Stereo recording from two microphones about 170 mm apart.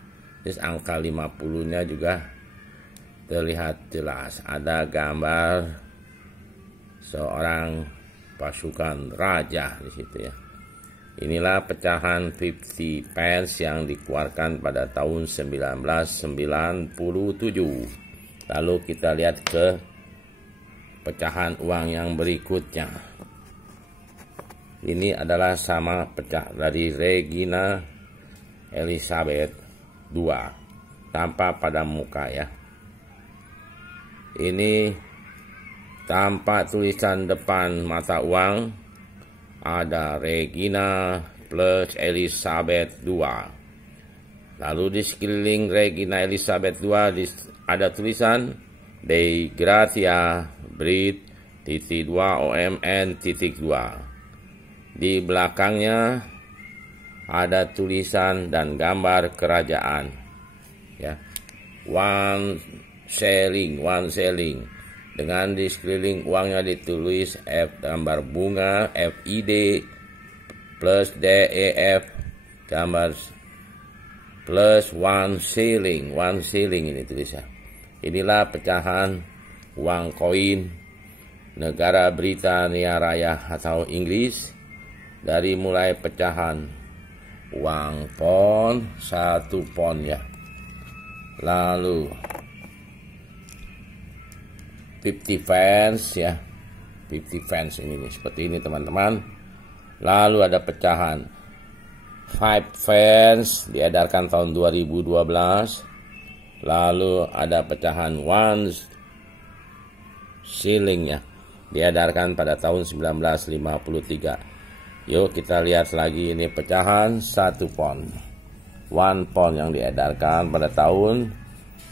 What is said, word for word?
Terus angka lima puluh-nya juga terlihat jelas. Ada gambar seorang pasukan raja di situ ya. Inilah pecahan lima puluh pence yang dikeluarkan pada tahun seribu sembilan ratus sembilan puluh tujuh. Lalu kita lihat ke pecahan uang yang berikutnya. Ini adalah sama pecah dari Regina Elizabeth kedua, tanpa pada muka ya. Ini tanpa tulisan depan mata uang, ada Regina plus Elizabeth kedua. Lalu di sekeliling Regina Elizabeth kedua ada tulisan Dei Gratia Brit titik dua O M N titik dua. Di belakangnya ada tulisan dan gambar kerajaan ya. One shilling, one shilling. Dengan di sekeliling uangnya ditulis F gambar bunga F I D plus D E F gambar plus one shilling, one shilling ini tulisnya. Inilah pecahan uang koin negara Britania Raya atau Inggris, dari mulai pecahan uang pound satu pound ya. Lalu lima puluh pence ya, lima puluh pence ini nih, seperti ini teman-teman. Lalu ada pecahan lima pence diedarkan tahun dua ribu dua belas. Lalu ada pecahan one shilling ya, diedarkan pada tahun seribu sembilan ratus lima puluh tiga. Yuk kita lihat lagi, ini pecahan satu pound, one pound yang diedarkan pada tahun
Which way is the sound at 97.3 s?
20° right (ahead or behind).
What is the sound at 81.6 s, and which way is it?
Speech, 10° right (ahead or behind).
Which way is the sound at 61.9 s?
15° right (ahead or behind).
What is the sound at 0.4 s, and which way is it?
Speech, 15° right (ahead or behind).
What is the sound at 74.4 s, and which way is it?
Speech, 15° right (ahead or behind).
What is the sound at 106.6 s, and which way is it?
Speech, 30° right (ahead or behind).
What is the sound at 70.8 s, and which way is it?
Speech, 15° right (ahead or behind).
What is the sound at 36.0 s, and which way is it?
Speech, 15° right (ahead or behind).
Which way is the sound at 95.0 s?
25° right (ahead or behind).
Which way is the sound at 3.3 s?
15° right (ahead or behind).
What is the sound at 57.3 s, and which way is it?
Speech, 15° right (ahead or behind).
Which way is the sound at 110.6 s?
35° right (ahead or behind).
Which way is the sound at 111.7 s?
20° right (ahead or behind).